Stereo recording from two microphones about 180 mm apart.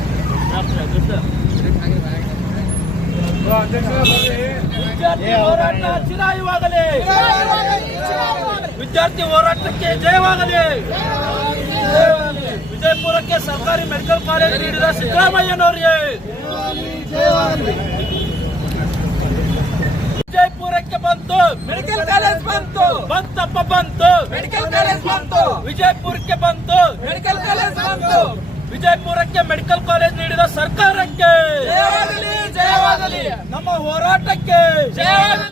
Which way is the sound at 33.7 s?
25° left (ahead or behind).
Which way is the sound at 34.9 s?
5° right (ahead or behind).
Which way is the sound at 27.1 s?
15° right (ahead or behind).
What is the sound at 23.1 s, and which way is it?
Speech, 5° left (ahead or behind).